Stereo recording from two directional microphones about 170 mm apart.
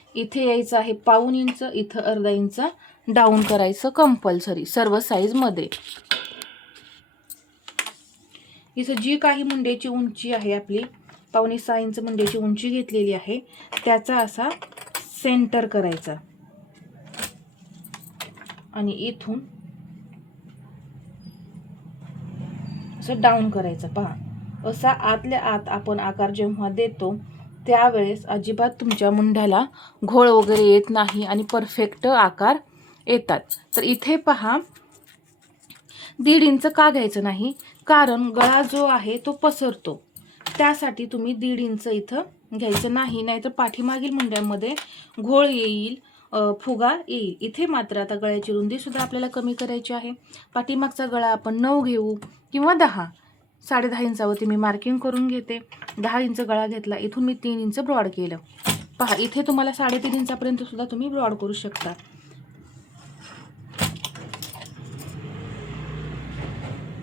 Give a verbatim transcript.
इथे यायचं आहे पाऊण इंच, इथं अर्धा इंच डाऊन करायचं कंपल्सरी सर्व साईजमध्ये. इथं जी काही मुंड्याची उंची आहे आपली पावणे सहा इंच मुंड्याची उंची घेतलेली आहे त्याचा असा सेंटर करायचा आणि इथून असं डाऊन करायचं. पहा असा आतल्या आत आपण आकार जेव्हा देतो त्यावेळेस अजिबात तुमच्या मुंड्याला घोळ वगैरे येत नाही आणि परफेक्ट आकार येतात. तर इथे पहा दीड इंच का घ्यायचं नाही, कारण गळा जो आहे तो पसरतो, त्यासाठी तुम्ही दीड इंच इथं घ्यायचं नाही, नाहीतर पाठीमागील मुंड्यामध्ये घोळ येईल, फुगा येईल. इथे मात्र आता गळ्याची रुंदी सुद्धा आपल्याला कमी करायची आहे. पाठीमागचा गळा आपण नऊ घेऊ किंवा दहा, साडे दहा इंचावरती मी मार्किंग करून घेते. दहा इंच गळा घेतला, इथून मी तीन इंच ब्रॉड केलं. पहा इथे तुम्हाला साडेतीन इंचापर्यंत सुद्धा तुम्ही ब्रॉड करू शकता.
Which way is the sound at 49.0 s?
30° left (ahead or behind).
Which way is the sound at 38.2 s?
40° left (ahead or behind).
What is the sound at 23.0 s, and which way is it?
Speech, 55° left (ahead or behind).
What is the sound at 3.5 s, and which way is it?
A woman's voice, 30° left (ahead or behind).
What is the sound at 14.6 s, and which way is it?
Coin, 15° left (ahead or behind).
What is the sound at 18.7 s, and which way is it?
Speech, 50° left (ahead or behind).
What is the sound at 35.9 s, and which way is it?
A woman's voice, 35° left (ahead or behind).